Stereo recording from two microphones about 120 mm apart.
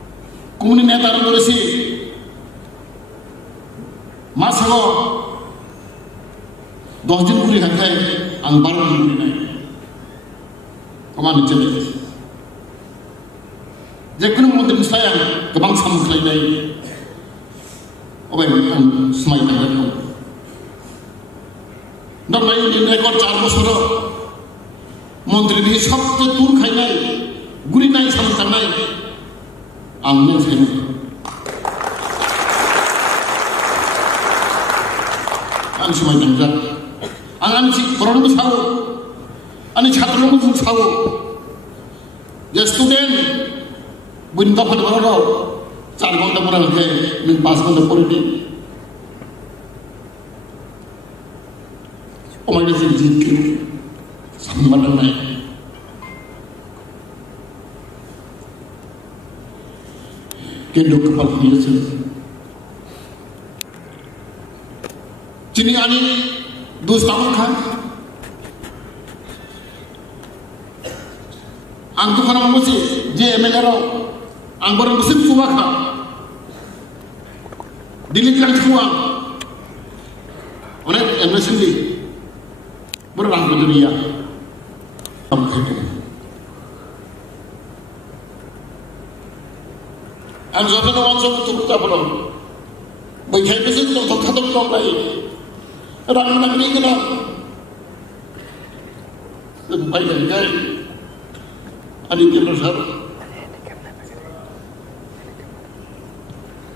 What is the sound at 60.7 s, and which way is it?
A man's voice, 55° right (ahead or behind).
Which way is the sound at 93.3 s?
55° right (ahead or behind).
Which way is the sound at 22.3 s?
50° right (ahead or behind).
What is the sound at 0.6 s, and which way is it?
A man's voice, 55° right (ahead or behind).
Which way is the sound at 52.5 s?
55° right (ahead or behind).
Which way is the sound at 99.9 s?
55° right (ahead or behind).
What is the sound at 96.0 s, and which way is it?
A man's voice, 55° right (ahead or behind).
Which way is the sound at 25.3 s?
55° right (ahead or behind).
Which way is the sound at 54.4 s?
55° right (ahead or behind).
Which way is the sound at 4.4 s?
55° right (ahead or behind).